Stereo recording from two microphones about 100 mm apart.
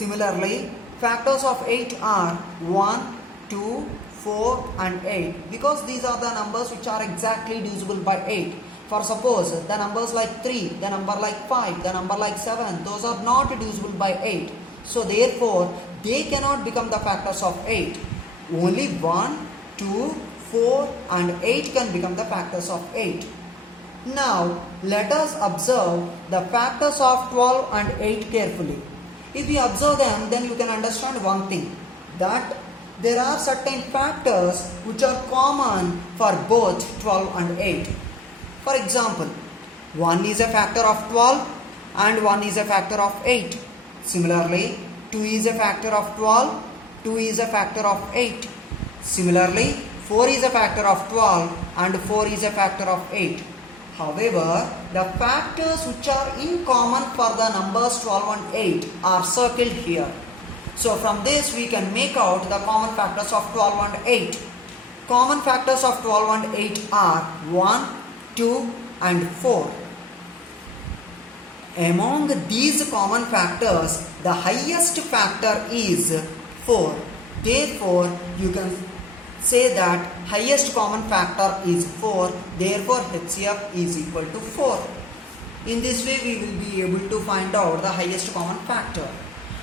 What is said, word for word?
Similarly, factors of eight are one, two, four and eight, because these are the numbers which are exactly divisible by eight. For suppose the numbers like three, the number like five, the number like seven, those are not divisible by eight. So therefore, they cannot become the factors of eight. Only one, two, four and eight can become the factors of eight. Now, let us observe the factors of twelve and eight carefully. If we observe them, then you can understand one thing, that there are certain factors which are common for both twelve and eight. For example, one is a factor of twelve and one is a factor of eight. Similarly, two is a factor of twelve, two is a factor of eight. Similarly, four is a factor of twelve and four is a factor of eight. However, the factors which are in common for the numbers twelve and eight are circled here. So from this we can make out the common factors of twelve and eight. Common factors of twelve and eight are one, two and four. Among these common factors, the highest factor is four. Therefore, you can say that highest common factor is four. Therefore, H C F is equal to four. In this way, we will be able to find out the highest common factor.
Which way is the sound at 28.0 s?
70° left (ahead or behind).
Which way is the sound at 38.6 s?
50° left (ahead or behind).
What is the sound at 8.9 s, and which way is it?
A man's voice, 50° left (ahead or behind).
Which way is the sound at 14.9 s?
50° left (ahead or behind).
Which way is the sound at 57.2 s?
55° left (ahead or behind).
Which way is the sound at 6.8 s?
55° left (ahead or behind).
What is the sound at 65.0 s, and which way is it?
A woman's voice, 50° left (ahead or behind).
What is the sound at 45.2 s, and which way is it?
A woman's voice, 50° left (ahead or behind).